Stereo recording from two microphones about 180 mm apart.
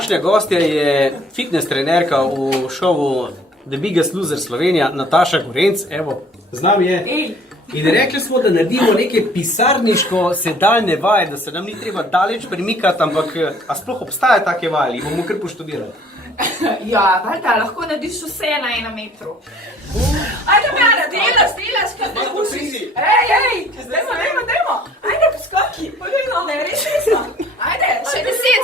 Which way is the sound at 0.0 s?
Centre (ahead or behind).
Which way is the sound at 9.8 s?
15° left (ahead or behind).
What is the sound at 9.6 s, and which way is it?
Speech, 35° left (ahead or behind).